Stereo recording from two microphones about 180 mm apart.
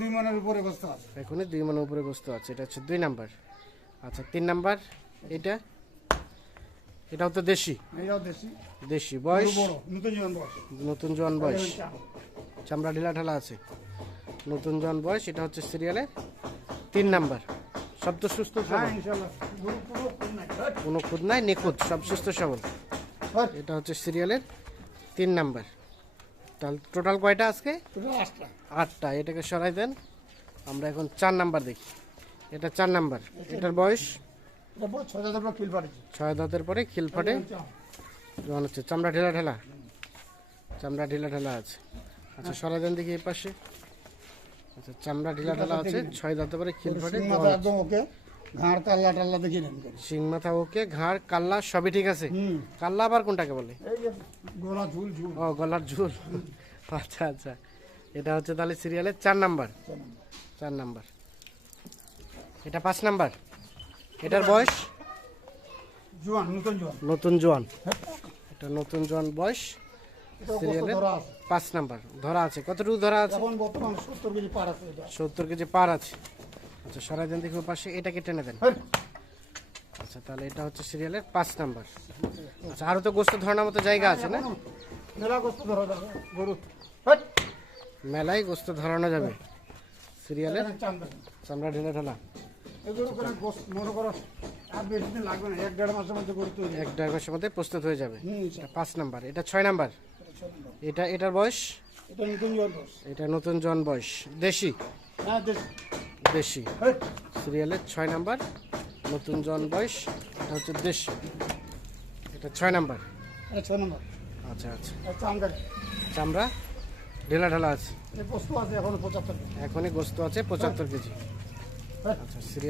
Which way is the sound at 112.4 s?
Centre (ahead or behind).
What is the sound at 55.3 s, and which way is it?
Speech, centre (ahead or behind).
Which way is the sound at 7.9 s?
60° left (ahead or behind).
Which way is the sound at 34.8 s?
25° right (ahead or behind).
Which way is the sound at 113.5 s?
55° right (ahead or behind).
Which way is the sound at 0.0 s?
70° left (ahead or behind).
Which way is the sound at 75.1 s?
Centre (ahead or behind).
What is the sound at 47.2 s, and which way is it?
Speech, 50° right (ahead or behind).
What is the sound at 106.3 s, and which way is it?
Speech, centre (ahead or behind).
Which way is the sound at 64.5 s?
Centre (ahead or behind).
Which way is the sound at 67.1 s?
5° left (ahead or behind).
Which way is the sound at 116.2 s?
Centre (ahead or behind).